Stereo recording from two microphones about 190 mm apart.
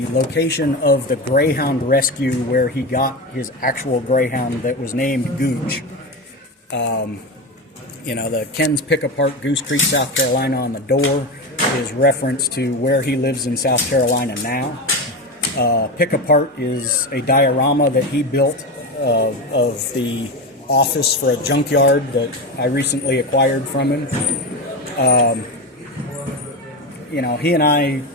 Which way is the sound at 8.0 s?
65° left (ahead or behind).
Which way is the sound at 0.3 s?
60° left (ahead or behind).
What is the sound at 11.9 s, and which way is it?
Speech, 55° left (ahead or behind).